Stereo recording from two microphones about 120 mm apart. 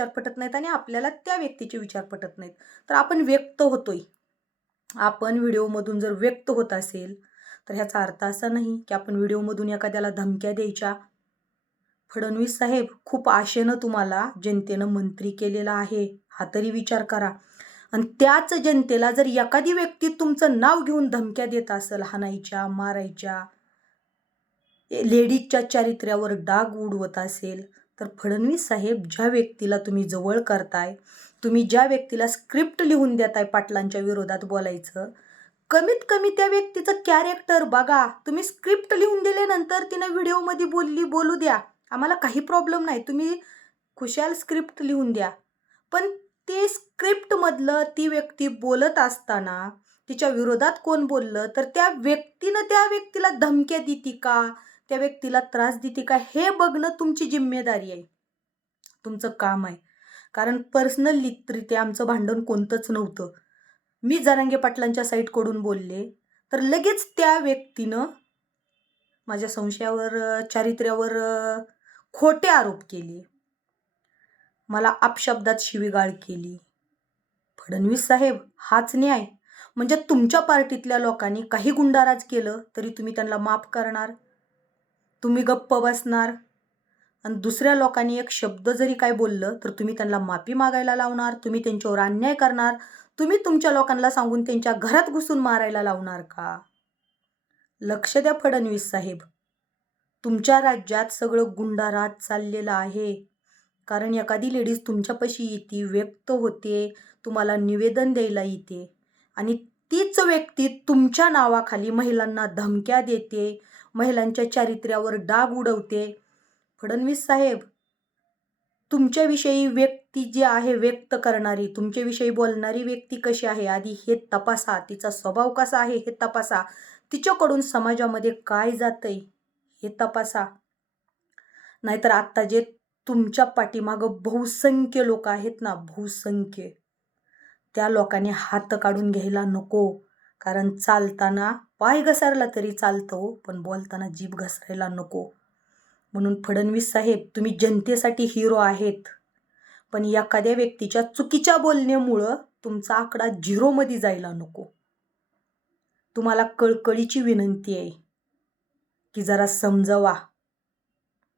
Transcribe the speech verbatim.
पटत नाहीत आणि आपल्याला त्या व्यक्तीचे विचार पटत नाहीत. तर आपण व्यक्त होतोय, आपण व्हिडिओमधून जर व्यक्त होत असेल तर ह्याचा अर्थ असा नाही की आपण व्हिडिओमधून एखाद्याला धमक्या द्यायच्या. फडणवीस साहेब, खूप आशेनं तुम्हाला जनतेनं मंत्री केलेला आहे, हा तरी विचार करा. आणि त्याच जनतेला जर एखादी व्यक्ती तुमचं नाव घेऊन धमक्या देत असेल, हाणायच्या, मारायच्या, लेडीजच्या चारित्र्यावर डाग उडवत असेल, तर फडणवीस साहेब, ज्या व्यक्तीला तुम्ही जवळ करताय, तुम्ही ज्या व्यक्तीला स्क्रिप्ट लिहून देताय पाटलांच्या विरोधात बोलायचं, कमीत कमी त्या व्यक्तीचं कॅरेक्टर बघा. तुम्ही स्क्रिप्ट लिहून दिल्यानंतर तिनं व्हिडिओमध्ये बोलली, बोलू द्या, आम्हाला काही प्रॉब्लेम नाही, तुम्ही खुशाल स्क्रिप्ट लिहून द्या. पण ते स्क्रिप्टमधलं ती व्यक्ती बोलत असताना तिच्या विरोधात कोण बोललं तर त्या व्यक्तीनं त्या व्यक्तीला धमक्या देती का, त्या व्यक्तीला त्रास देते का, हे बघणं तुमची जिम्मेदारी आहे, तुमचं काम आहे. कारण पर्सनलीरित्या आमचं भांडण कोणतंच नव्हतं. मी जरांगे पाटलांच्या साईडकडून बोलले तर लगेच त्या व्यक्तीनं माझ्या संशयावर, चारित्र्यावर खोटे आरोप केले, मला अपशब्दात शिवीगाळ केली. फडणवीस साहेब, हाच न्याय? म्हणजे तुमच्या पार्टीतल्या लोकांनी काही गुंडाराज केलं तरी तुम्ही त्यांना माफ करणार, तुम्ही गप्प बसणार, आणि दुसऱ्या लोकांनी एक शब्द जरी काय बोललं तर तुम्ही त्यांना माफी मागायला लावणार, तुम्ही त्यांच्यावर अन्याय करणार, तुम्ही तुमच्या लोकांना सांगून त्यांच्या घरात घुसून मारायला लावणार का? लक्ष द्या फडणवीस साहेब, तुमच्या राज्यात सगळं गुंडाराज चाललेलं आहे. कारण एखादी लेडीज तुमच्यापाशी येते, व्यक्त होते, तुम्हाला निवेदन द्यायला येते, आणि तीच व्यक्ती तुमच्या नावाखाली महिलांना धमक्या देते, महिलांच्या चारित्र्यावर डाग उडवते. फडणवीस साहेब, तुमच्याविषयी व्यक्ती जी आहे व्यक्त करणारी, तुमच्याविषयी बोलणारी व्यक्ती कशी आहे आधी हे तपासा, तिचा स्वभाव कसा आहे हे तपासा, तिच्याकडून समाजामध्ये काय जातंय हे तपासा. नाहीतर आत्ता जे तुमच्या पाठीमागं बहुसंख्य लोक आहेत ना, बहुसंख्य, त्या लोकांनी हात काढून घ्यायला नको. कारण चालताना पाय घसरला तरी चालतो, पण बोलताना जीभ घसरायला नको. म्हणून फडणवीस साहेब, तुम्ही जनतेसाठी हिरो आहेत, पण एखाद्या व्यक्तीच्या चुकीच्या बोलण्यामुळं तुमचा आकडा झिरोमध्ये जायला नको. तुम्हाला कळकळीची विनंती आहे की जरा समजवा.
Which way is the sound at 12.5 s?
45° left (ahead or behind).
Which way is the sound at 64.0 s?
45° left (ahead or behind).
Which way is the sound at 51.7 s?
45° left (ahead or behind).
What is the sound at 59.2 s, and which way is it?
Speech, 45° left (ahead or behind).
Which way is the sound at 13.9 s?
40° left (ahead or behind).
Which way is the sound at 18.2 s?
45° left (ahead or behind).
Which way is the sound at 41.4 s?
40° left (ahead or behind).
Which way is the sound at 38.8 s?
45° left (ahead or behind).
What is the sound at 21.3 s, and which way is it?
Speech, 45° left (ahead or behind).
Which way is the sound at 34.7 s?
15° left (ahead or behind).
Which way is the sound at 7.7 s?
45° left (ahead or behind).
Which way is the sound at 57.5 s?
50° left (ahead or behind).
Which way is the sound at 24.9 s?
45° left (ahead or behind).